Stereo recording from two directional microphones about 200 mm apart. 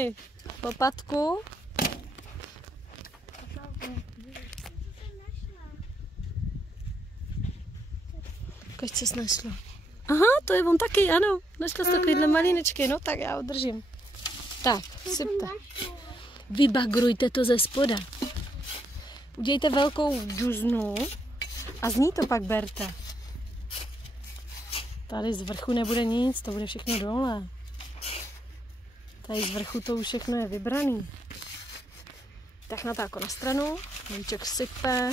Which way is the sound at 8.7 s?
20° left (ahead or behind).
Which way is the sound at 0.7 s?
20° left (ahead or behind).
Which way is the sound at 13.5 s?
25° left (ahead or behind).